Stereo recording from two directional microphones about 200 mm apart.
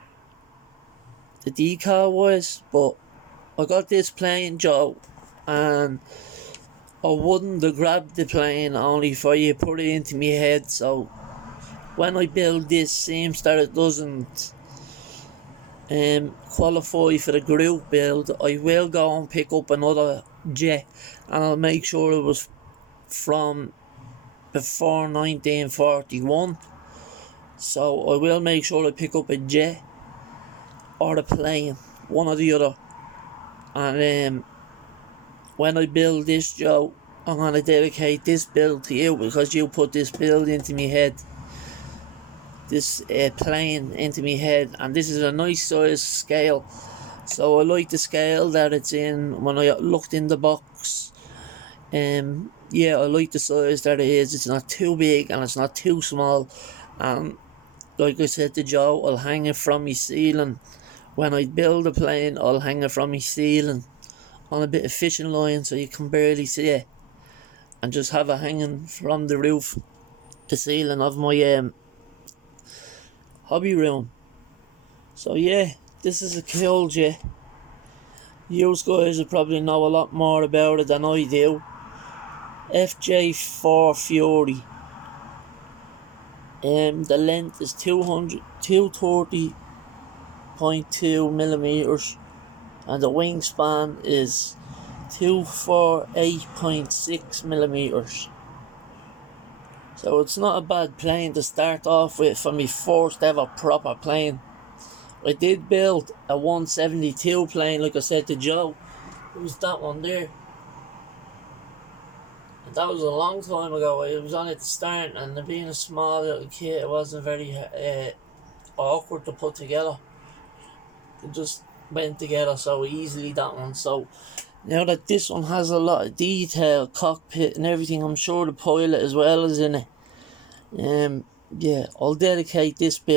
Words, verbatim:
the decal wise, but I got this plane, Joe, and I wouldn't have grabbed the plane only for you put it into my head. So when I build this, seems that it doesn't um, qualify for the group build, I will go and pick up another jet, and I'll make sure it was from before nineteen forty-one. So I will make sure I pick up a jet or a plane, one or the other. And um, when I build this, Joe, I'm going to dedicate this build to you, because you put this build into me head, this uh, plane into me head, and this is a nice size scale. So I like the scale that it's in. When I looked in the box, um, yeah, I like the size that it is. It's not too big and it's not too small. And like I said to Joe, I'll hang it from my ceiling. When I build a plane, I'll hang it from my ceiling on a bit of fishing line so you can barely see it, and just have it hanging from the roof, the ceiling of my um, hobby room. So yeah, this is a cool jet. You guys will probably know a lot more about it than I do. F J four Fury. Um, the length is two hundred, two thirty point two millimeters, and the wingspan is two forty-eight point six millimeters. So it's not a bad plane to start off with for my first ever proper plane. I did build a one seventy-two plane, like I said to Joe. It was that one there. And that was a long time ago. I was on it to start, and being a small little kid, it wasn't very uh, awkward to put together. It just went together so easily, that one. So now that this one has a lot of detail, cockpit and everything, I'm sure the pilot as well is in it. Um, yeah, I'll dedicate this build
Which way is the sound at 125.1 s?
25° right (ahead or behind).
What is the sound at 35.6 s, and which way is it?
Speech, 50° right (ahead or behind).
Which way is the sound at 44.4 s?
50° right (ahead or behind).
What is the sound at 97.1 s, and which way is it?
Speech, 30° right (ahead or behind).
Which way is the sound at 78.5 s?
35° right (ahead or behind).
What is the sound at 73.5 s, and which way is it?
Speech, 40° right (ahead or behind).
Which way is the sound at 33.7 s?
50° right (ahead or behind).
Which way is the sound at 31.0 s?
45° right (ahead or behind).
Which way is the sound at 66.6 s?
50° right (ahead or behind).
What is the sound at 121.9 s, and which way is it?
Speech, 25° right (ahead or behind).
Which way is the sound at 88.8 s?
25° right (ahead or behind).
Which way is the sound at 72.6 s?
40° right (ahead or behind).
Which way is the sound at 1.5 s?
50° right (ahead or behind).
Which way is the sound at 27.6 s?
50° right (ahead or behind).